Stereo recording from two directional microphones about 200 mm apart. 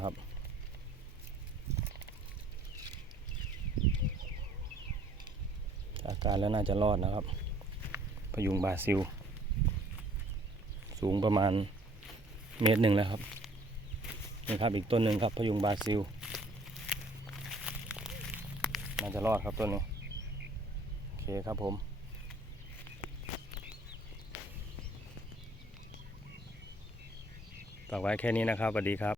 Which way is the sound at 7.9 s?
15° right (ahead or behind).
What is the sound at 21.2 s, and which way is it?
Speech, 15° right (ahead or behind).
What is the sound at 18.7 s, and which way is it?
Speech, 5° right (ahead or behind).